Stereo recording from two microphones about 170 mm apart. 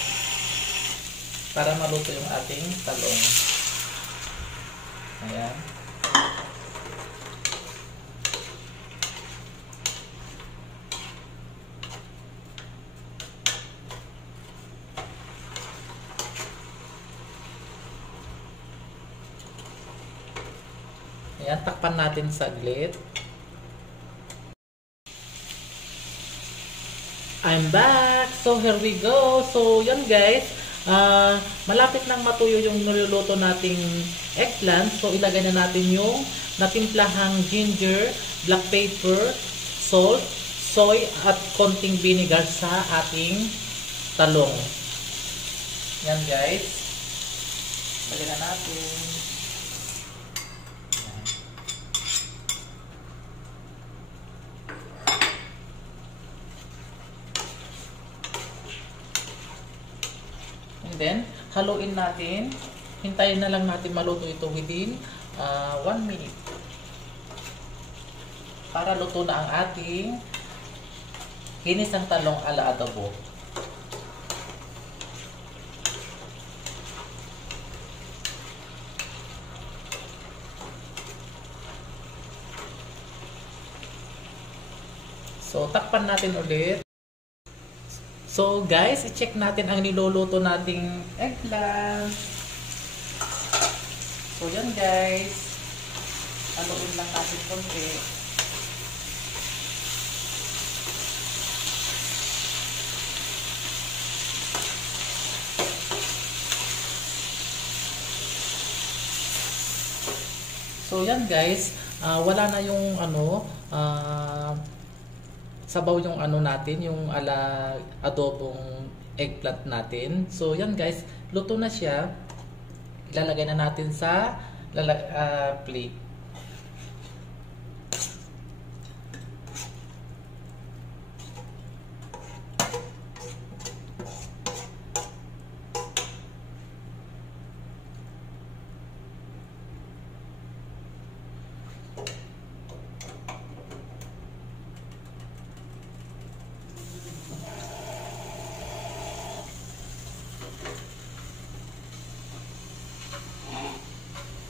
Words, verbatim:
para maluto yung ating talong. Ayan. Ayan, takpan natin saglit. I'm back! So, here we go! So, yun guys. Uh, malapit nang matuyo yung niluluto nating eggplant. So, ilagay na natin yung natimplahang ginger, black pepper, salt, soy, at konting vinegar sa ating talong. Yan guys. Lagyan na natin. Then, haluin natin. Hintayin na lang natin maluto ito within uh, one minute. Para luto na ang ating ginisang talong ala adobo. So, takpan natin ulit. So guys, i-check natin ang niluluto nating eggplant. So yan guys. Haluin lang natin konti. So yan guys, uh, wala na yung ano, uh, sabaw yung ano natin, yung ala adobong eggplant natin. So yan guys, luto na siya. Ilalagay na natin sa uh, plate.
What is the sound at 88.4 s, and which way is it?
A woman's voice, 40° right (ahead or behind).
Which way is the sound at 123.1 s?
35° right (ahead or behind).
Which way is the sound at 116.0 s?
35° right (ahead or behind).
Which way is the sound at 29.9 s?
45° right (ahead or behind).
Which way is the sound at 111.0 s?
30° right (ahead or behind).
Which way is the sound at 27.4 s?
50° right (ahead or behind).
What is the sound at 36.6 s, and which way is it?
Speech, 45° right (ahead or behind).